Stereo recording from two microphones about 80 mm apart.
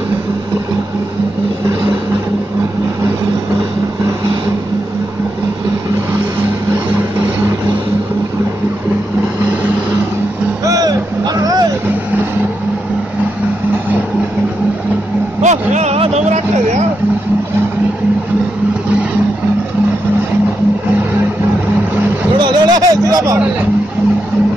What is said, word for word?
Oh, ya, no berangkat ya. Udah, udah, udah, siapa?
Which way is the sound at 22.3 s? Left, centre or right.
Right.